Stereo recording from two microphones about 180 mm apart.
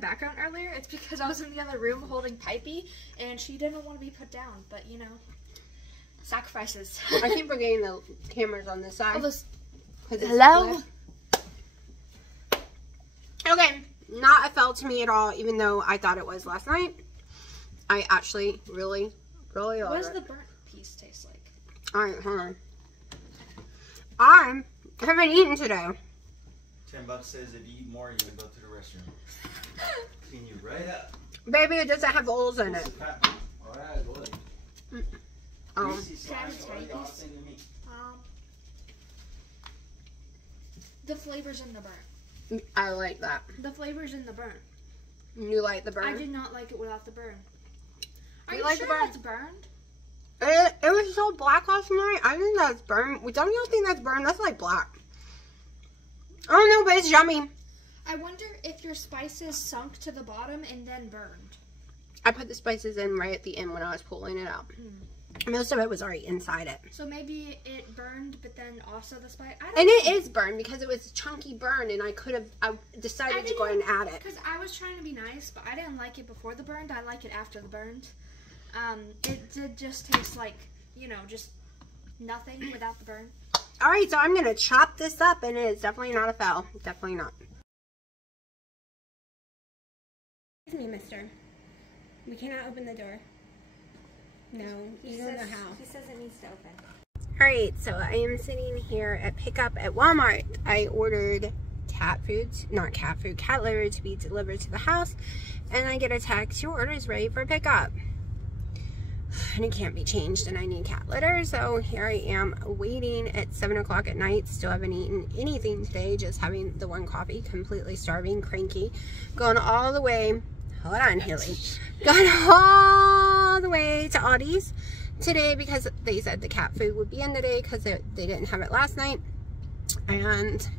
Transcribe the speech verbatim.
background earlier, it's because I was in the other room holding Pipey, and she didn't want to be put down, but you know, sacrifices. I keep forgetting the cameras on this side. Oh, this, hello? Okay, not a fail to me at all, even though I thought it was last night. I actually really, really love it. What does the burnt piece taste like? Alright, hold on. I haven't eaten today. Ten bucks says if you eat more, you're going to go to the restroom. Clean you right up. Baby, it doesn't have holes in it. Alright, go ahead. Mm. Um, um, the flavor's in the burnt. I like that. The flavor's in the burnt. You like the burn? I did not like it without the burn. Are you, you like sure the burn? That's burned? It, it was so black last night. I think that's burned. Don't you think that's burned? That's like black. I don't know, but it's yummy. I wonder if your spices sunk to the bottom and then burned. I put the spices in right at the end when I was pulling it out. Hmm. Most of it was already inside it. So maybe it burned, but then also the spice. I don't and know. It is burned because it was a chunky burn, and I could have. I decided I to go ahead and add it because I was trying to be nice, but I didn't like it before the burned. I like it after the burned. Um, it did just taste like, you know, just nothing without the burn. All right, so I'm gonna chop this up, and it's definitely not a foul. Definitely not. Excuse me, mister. We cannot open the door. No, you don't know how. He says it needs to open. Alright, so I am sitting here at pickup at Walmart. I ordered cat food, not cat food, cat litter to be delivered to the house. And I get a text, your order is ready for pickup. And it can't be changed and I need cat litter. So here I am waiting at seven o'clock at night. Still haven't eaten anything today. Just having the one coffee, completely starving, cranky. Going all the way. Hold on, Haley. Gone all the way to Aldi's today because they said the cat food would be in today because they, they didn't have it last night. And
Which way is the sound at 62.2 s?
Centre (ahead or behind).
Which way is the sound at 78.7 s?
60° right (ahead or behind).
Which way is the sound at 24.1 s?
Centre (ahead or behind).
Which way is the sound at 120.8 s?
5° left (ahead or behind).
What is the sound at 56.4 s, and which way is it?
Speech, 5° right (ahead or behind).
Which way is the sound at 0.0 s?
15° right (ahead or behind).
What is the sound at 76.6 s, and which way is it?
A woman's voice, 70° right (ahead or behind).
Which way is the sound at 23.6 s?
10° left (ahead or behind).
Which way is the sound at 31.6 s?
15° left (ahead or behind).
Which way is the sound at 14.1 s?
5° right (ahead or behind).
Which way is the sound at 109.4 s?
15° left (ahead or behind).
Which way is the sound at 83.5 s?
Centre (ahead or behind).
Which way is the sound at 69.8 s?
Centre (ahead or behind).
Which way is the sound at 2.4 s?
30° right (ahead or behind).